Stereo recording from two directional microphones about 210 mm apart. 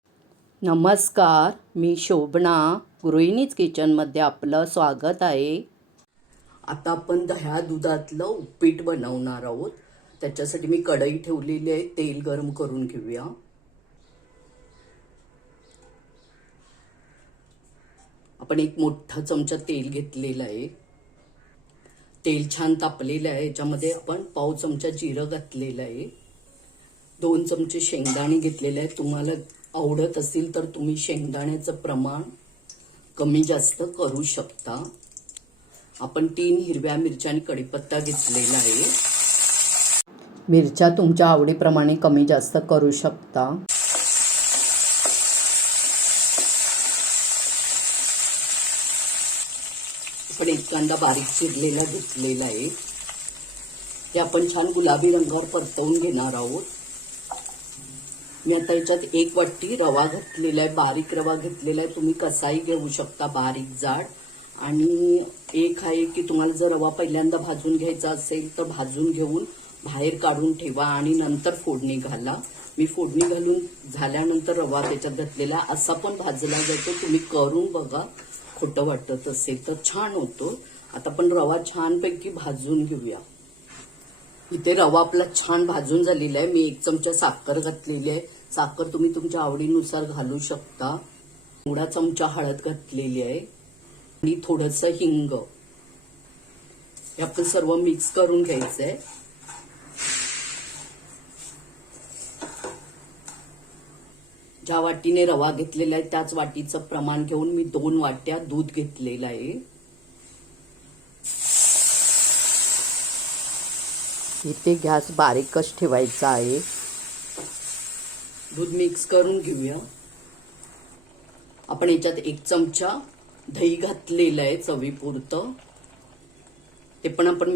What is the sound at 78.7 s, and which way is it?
Speech, 30° left (ahead or behind).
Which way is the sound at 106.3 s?
25° left (ahead or behind).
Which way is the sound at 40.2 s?
15° left (ahead or behind).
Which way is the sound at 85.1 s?
20° left (ahead or behind).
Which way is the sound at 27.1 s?
25° left (ahead or behind).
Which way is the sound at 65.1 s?
30° left (ahead or behind).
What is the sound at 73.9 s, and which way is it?
Speech, 35° left (ahead or behind).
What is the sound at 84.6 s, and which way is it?
Speech, 20° left (ahead or behind).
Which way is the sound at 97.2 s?
30° left (ahead or behind).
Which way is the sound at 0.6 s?
30° right (ahead or behind).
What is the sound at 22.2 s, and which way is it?
Speech, 25° left (ahead or behind).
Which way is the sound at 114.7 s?
15° right (ahead or behind).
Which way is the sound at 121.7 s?
30° left (ahead or behind).